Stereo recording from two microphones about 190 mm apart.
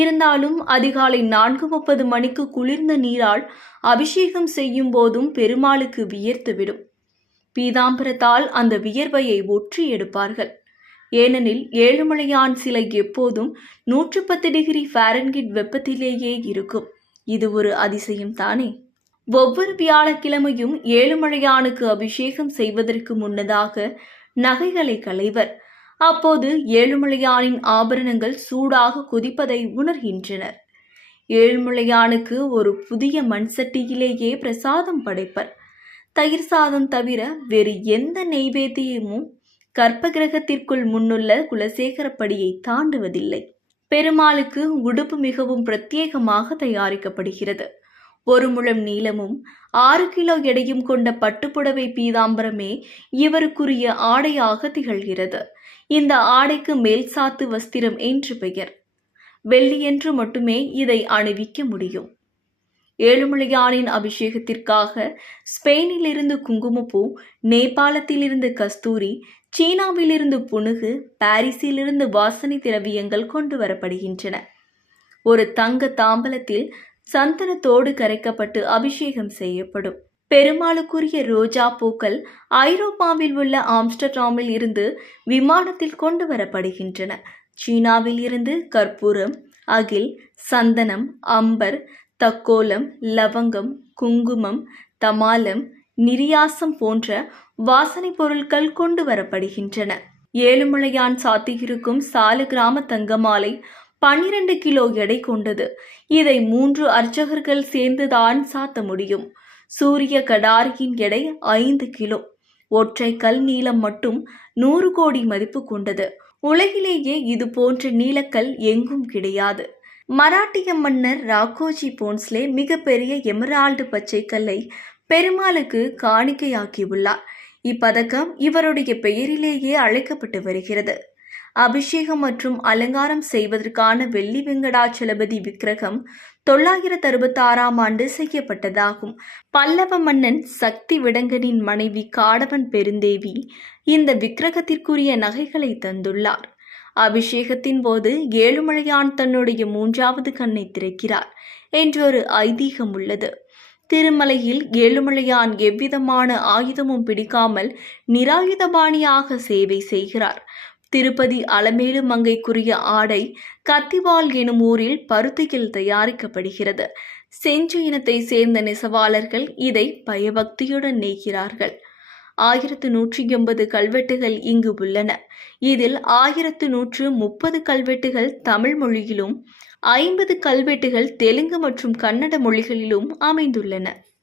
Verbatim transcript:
இருந்தாலும் அதிகாலை நான்கு முப்பது மணிக்கு குளிர்ந்த நீரால் அபிஷேகம் செய்யும் போதும் பெருமாளுக்கு வியர்த்துவிடும். பீதாம்பரத்தால் அந்த வியர்வையை ஒற்றி எடுப்பார்கள். ஏனெனில் ஏழுமலையான் சிலை எப்போதும் நூற்று பத்து டிகிரி ஃபாரன்ஹீட் வெப்பத்திலேயே இருக்கும். இது ஒரு அதிசயம் தானே. ஒவ்வொரு வியாழக்கிழமையும் ஏழுமலையானுக்கு அபிஷேகம் செய்வதற்கு முன்னதாக நகைகளை களைவர். அப்போது ஏழுமலையானின் ஆபரணங்கள் சூடாக கொதிப்பதை உணர்கின்றனர். ஏழுமலையானுக்கு ஒரு புதிய மண் சட்டியிலேயே பிரசாதம் படைப்பர். தயிர் சாதம் தவிர வேறு எந்த நெய்வேத்தியமும் கற்ப கிரகத்திற்குள் முன்னுள்ள குலசேகரப்படியை தாண்டுவதில்லை. பெருமாளுக்கு உடுப்பு மிகவும் பிரத்யேகமாக தயாரிக்கப்படுகிறது. ஒரு முழம் நீளமும் ஆறு கிலோ எடையும் கொண்ட பட்டுப்புடவை பீதாம்பரமே இவருக்குரிய ஆடையாக திகழ்கிறது. இந்த ஆடைக்கு மேல் சாத்து வஸ்திரம் என்று பெயர். வெள்ளியன்று மட்டுமே இதை அணிவிக்க முடியும். ஏழுமலையானின் அபிஷேகத்திற்காக ஸ்பெயினிலிருந்து குங்குமப்பூ, நேபாளத்திலிருந்து கஸ்தூரி, சீனாவிலிருந்து புனுகு, பாரிஸிலிருந்து வாசனை திரவியங்கள் கொண்டு வரப்படுகின்றன. ஒரு தங்க தாம்பலத்தில் சந்தனத்தோடு கரைக்கப்பட்டு அபிஷேகம் செய்யப்படும். பெருமாளுக்குரிய ரோஜா பூக்கள் ஐரோப்பாவில் உள்ள ஆம்ஸ்டர்டாமில் இருந்து விமானத்தில் கொண்டு வரப்படுகின்றன. சீனாவில் இருந்து கற்பூரம், அகில், சந்தனம், அம்பர், தக்கோலம், லவங்கம், குங்குமம், தமாலம், நிரியாசம் போன்ற வாசனை பொருட்கள் கொண்டு வரப்படுகின்றன. ஏழுமலையான் சாத்தியிருக்கும் சால கிராம தங்கமாலை பன்னிரண்டு கிலோ எடை கொண்டது. இதை மூன்று அர்ச்சகர்கள் சேர்ந்துதான் சாத்த முடியும். சூரிய கடாரியின் எடை ஐந்து கிலோ. ஒற்றை கல் நீளம் மட்டும் நூறு கோடி மதிப்பு கொண்டது. உலகிலேயே இது போன்ற நீலக்கல் எங்கும் கிடையாது. மராட்டிய மன்னர் ராகோஜி போன்ஸ்லே மிகப்பெரிய எமரால்டு பச்சை கல்லை பெருமாளுக்கு காணிக்கையாக்கியுள்ளார். இப்பதக்கம் இவருடைய பெயரிலேயே அழைக்கப்பட்டு வருகிறது. அபிஷேகம் மற்றும் அலங்காரம் செய்வதற்கான வெள்ளி வெங்கடாச்சலபதி விக்கிரகம் தொள்ளாயிரத்து அறுபத்தி ஆறாம் ஆண்டு செய்யப்பட்டதாகும். பல்லவ மன்னன் சக்தி விடங்கனின் மனைவி காடவன் பெருந்தேவி இந்த விக்கிரகத்திற்குரிய நகைகளை தந்துள்ளார். அபிஷேகத்தின் போது ஏழுமலையான் தன்னுடைய மூன்றாவது கண்ணை திறக்கிறார் என்றொரு ஐதீகம் உள்ளது. திருமலையில் ஏழுமலையான் எவ்விதமான ஆயுதமும் பிடிக்காமல் நிராயுதபாணியாக சேவை செய்கிறார். திருப்பதி அலமேலு மங்கைக்குரிய ஆடை கத்திவால் எனும் ஊரில் பருத்தியில் தயாரிக்கப்படுகிறது. செஞ்சு இனத்தை சேர்ந்த நெசவாளர்கள் இதை பயபக்தியுடன் நெய்கிறார்கள். ஆயிரத்து நூற்றி எண்பது கல்வெட்டுகள் இங்கு உள்ளன. இதில் ஆயிரத்து நூற்று முப்பது கல்வெட்டுகள் தமிழ் மொழியிலும் ஐம்பது கல்வெட்டுகள் தெலுங்கு மற்றும் கன்னட மொழிகளிலும் அமைந்துள்ளன.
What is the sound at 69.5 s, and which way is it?
A woman's voice, 10° left (ahead or behind).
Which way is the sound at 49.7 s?
5° left (ahead or behind).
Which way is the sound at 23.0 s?
10° left (ahead or behind).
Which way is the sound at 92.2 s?
10° left (ahead or behind).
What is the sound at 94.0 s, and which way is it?
A woman's voice, 10° right (ahead or behind).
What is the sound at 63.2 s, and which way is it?
A woman's voice, 10° left (ahead or behind).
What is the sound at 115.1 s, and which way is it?
A woman's voice, 10° left (ahead or behind).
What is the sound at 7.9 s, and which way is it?
A woman's voice, 10° left (ahead or behind).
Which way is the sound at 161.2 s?
15° left (ahead or behind).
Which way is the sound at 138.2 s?
15° left (ahead or behind).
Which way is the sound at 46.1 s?
10° left (ahead or behind).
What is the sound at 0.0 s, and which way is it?
A woman's voice, 10° left (ahead or behind).